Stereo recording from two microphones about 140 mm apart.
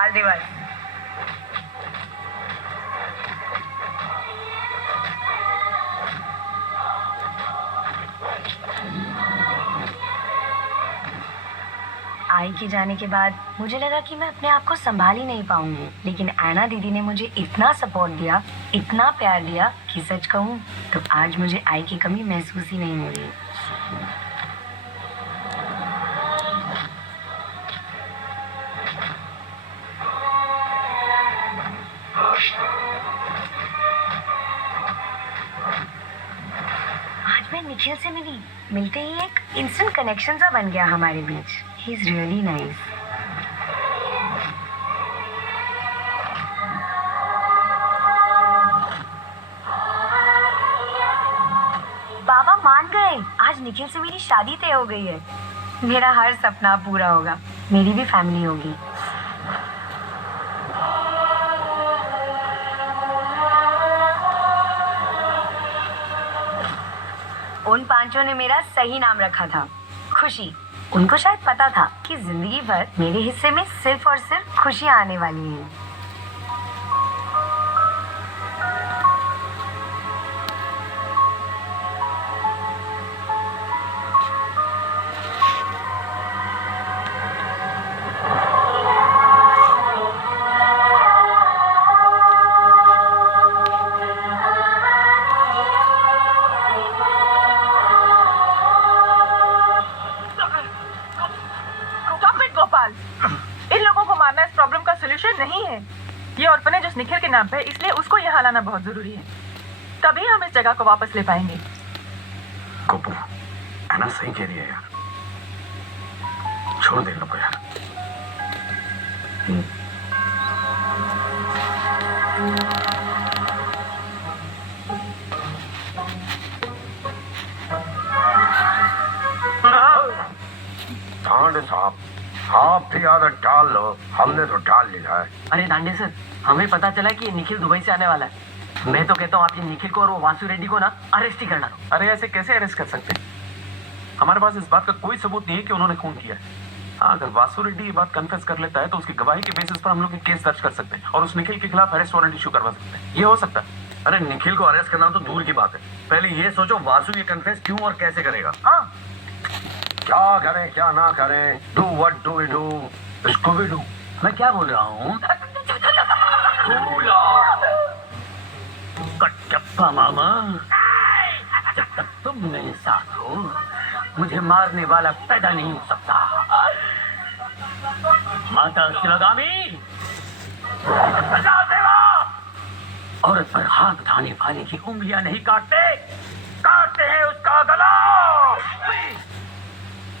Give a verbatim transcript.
बाल दिवाल आई के जाने के बाद मुझे लगा कि मैं अपने आप को संभाल ही नहीं पाऊंगी, लेकिन ऐना दीदी ने मुझे इतना सपोर्ट दिया, इतना प्यार दिया कि सच कहूँ तो आज मुझे आई की कमी महसूस ही नहीं हो रही। आज मैं निखिल से मिली, मिलते ही एक इंस्टेंट कनेक्शन सा बन गया हमारे बीच। He is really nice. बाबा मान गए, आज निखिल से मेरी शादी तय हो गई है। मेरा हर सपना पूरा होगा, मेरी भी फैमिली होगी। उन पांचों ने मेरा सही नाम रखा था, खुशी। उनको शायद पता था कि जिंदगी भर मेरे हिस्से में सिर्फ और सिर्फ खुशियां आने वाली हैं। इन लोगों को मारना इस प्रॉब्लम का सलूशन नहीं है। ये ऑर्फनेज उस निखिल के नाम पे है, इसलिए उसको यहाँ लाना बहुत जरूरी है, तभी हम इस जगह को वापस ले पाएंगे। गोपू, ऐना सही कह रही है यार, छोड़ दे लोगों यार। दांडे साहब, आप भी आदत डाल लो, हमने तो डाल लिया है। अरे दांडे सर, हमें पता चला कि निखिल दुबई से आने वाला है। मैं तो कहता हूँ आप ये निखिल को और वो वासु रेड्डी को ना अरेस्ट ही करना दो। अरे ऐसे कैसे अरेस्ट कर सकते हैं? हमारे पास इस बात का कोई सबूत नहीं है कि उन्होंने खून किया है। हाँ, अगर वासु रेड्डी ये बात कन्फेस कर लेता है तो उसकी गवाही के बेसिस पर हम लोग केस दर्ज कर सकते हैं और उस निखिल के खिलाफ अरेस्ट वारंट इशू करवा सकते हैं। ये हो सकता है। अरे निखिल को अरेस्ट करना तो दूर की बात है, पहले ये सोचो वासु ये कन्फेस क्यों और कैसे करेगा। हाँ, क्या करें क्या ना करें, do what do we do, इसको भी डू। मैं क्या बोल रहा हूँ? कटप्पा मामा, जब तक तुम मेरे साथ हो मुझे मारने वाला पैदा नहीं हो सकता। माता शिवगामी, औरत पर हाथ उठाने वाले की उंगलियां नहीं काटते, काटते हैं उसका गला।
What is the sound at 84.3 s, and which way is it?
Ice cream truck, 30° right (ahead or behind).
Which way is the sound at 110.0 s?
25° right (ahead or behind).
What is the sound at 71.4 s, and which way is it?
A woman's voice, 25° right (ahead or behind).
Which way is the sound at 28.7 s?
30° right (ahead or behind).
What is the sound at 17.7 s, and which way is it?
A woman's voice, 35° right (ahead or behind).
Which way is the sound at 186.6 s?
25° right (ahead or behind).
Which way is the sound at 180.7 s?
30° right (ahead or behind).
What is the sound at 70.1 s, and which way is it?
Music, 35° right (ahead or behind).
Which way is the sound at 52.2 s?
25° right (ahead or behind).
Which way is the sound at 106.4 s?
20° right (ahead or behind).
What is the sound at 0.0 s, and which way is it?
A woman's voice, 25° right (ahead or behind).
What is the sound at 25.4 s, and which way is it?
Vehicle, 40° right (ahead or behind).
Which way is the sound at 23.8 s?
35° right (ahead or behind).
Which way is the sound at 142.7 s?
25° right (ahead or behind).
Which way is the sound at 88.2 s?
20° right (ahead or behind).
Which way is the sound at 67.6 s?
30° right (ahead or behind).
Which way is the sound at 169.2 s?
30° right (ahead or behind).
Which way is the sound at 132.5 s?
25° right (ahead or behind).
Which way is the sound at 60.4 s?
25° right (ahead or behind).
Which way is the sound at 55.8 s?
25° right (ahead or behind).